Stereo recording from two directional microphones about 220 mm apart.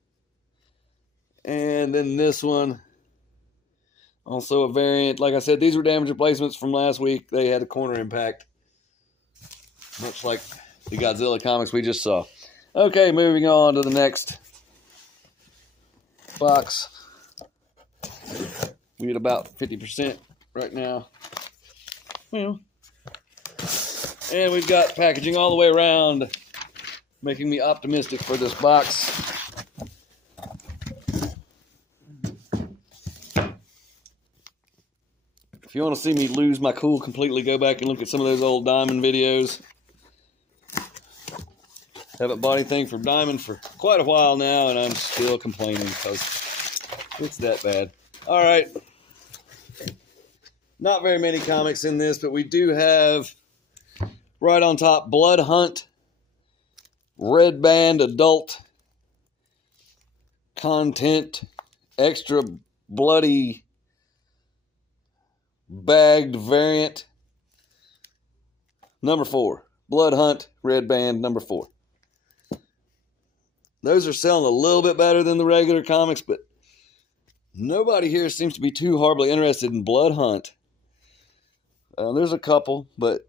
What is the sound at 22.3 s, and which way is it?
Speech, 30° left (ahead or behind).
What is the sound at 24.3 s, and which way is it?
Speech, 40° left (ahead or behind).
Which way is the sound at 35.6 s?
5° right (ahead or behind).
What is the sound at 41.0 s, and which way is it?
Chopping, 30° left (ahead or behind).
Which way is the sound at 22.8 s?
15° left (ahead or behind).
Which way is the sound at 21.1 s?
20° left (ahead or behind).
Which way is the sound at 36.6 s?
5° left (ahead or behind).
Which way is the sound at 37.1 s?
30° left (ahead or behind).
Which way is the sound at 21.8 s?
15° left (ahead or behind).